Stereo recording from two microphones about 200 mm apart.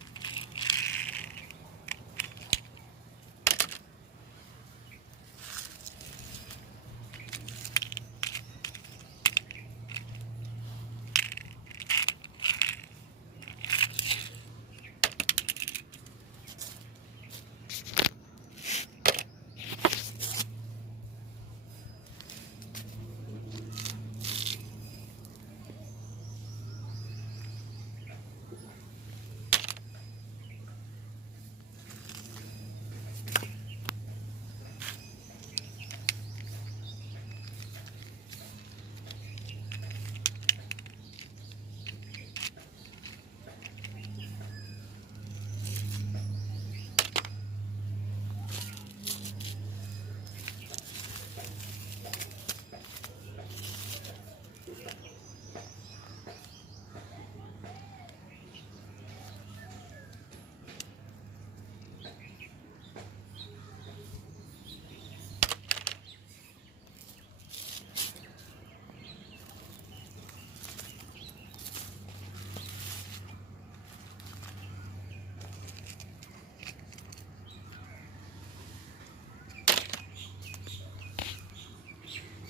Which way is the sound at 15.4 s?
15° right (ahead or behind).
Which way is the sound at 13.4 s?
20° left (ahead or behind).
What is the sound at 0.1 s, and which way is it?
Crushing, 20° left (ahead or behind).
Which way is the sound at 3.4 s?
15° left (ahead or behind).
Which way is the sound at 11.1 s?
10° left (ahead or behind).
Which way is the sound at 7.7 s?
15° left (ahead or behind).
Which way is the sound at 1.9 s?
10° left (ahead or behind).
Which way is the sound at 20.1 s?
25° left (ahead or behind).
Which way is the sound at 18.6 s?
35° left (ahead or behind).